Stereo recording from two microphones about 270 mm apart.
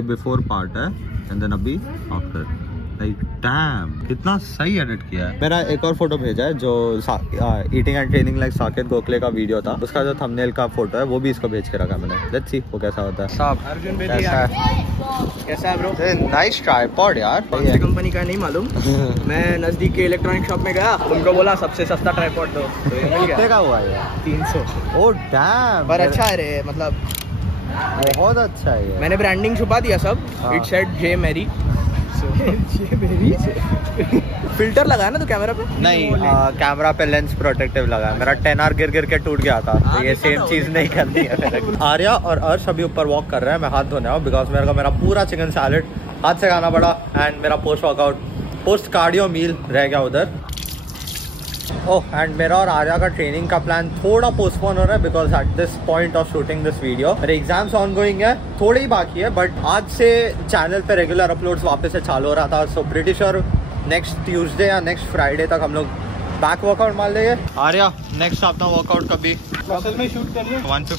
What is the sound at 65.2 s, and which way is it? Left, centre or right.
Speech, centre.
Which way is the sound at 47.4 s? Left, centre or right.
Centre.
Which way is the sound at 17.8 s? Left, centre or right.
Centre.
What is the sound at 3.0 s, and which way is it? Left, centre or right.
Speech, centre.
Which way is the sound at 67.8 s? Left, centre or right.
Centre.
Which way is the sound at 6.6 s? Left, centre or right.
Left.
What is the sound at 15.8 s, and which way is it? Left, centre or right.
Speech, centre.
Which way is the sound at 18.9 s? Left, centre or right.
Centre.